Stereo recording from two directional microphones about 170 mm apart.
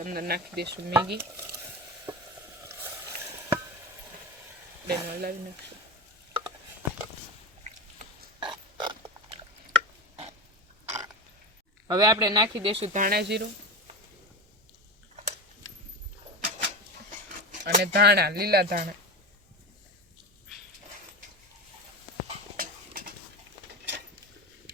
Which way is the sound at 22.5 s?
55° right (ahead or behind).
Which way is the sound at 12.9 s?
55° right (ahead or behind).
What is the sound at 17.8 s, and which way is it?
Speech, 70° right (ahead or behind).